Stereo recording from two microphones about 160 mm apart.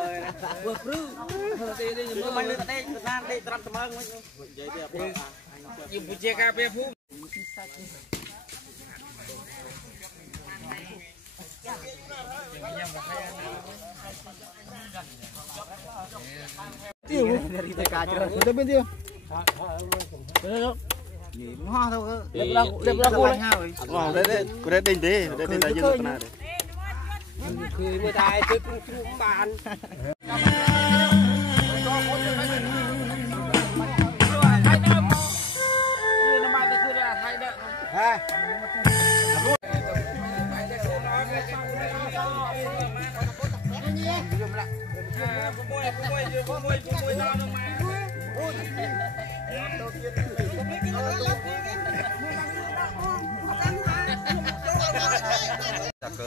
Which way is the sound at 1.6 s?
5° left (ahead or behind).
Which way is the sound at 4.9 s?
65° left (ahead or behind).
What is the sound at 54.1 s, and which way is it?
Music, 90° right.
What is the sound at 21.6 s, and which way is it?
Speech, 20° left (ahead or behind).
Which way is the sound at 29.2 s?
90° left.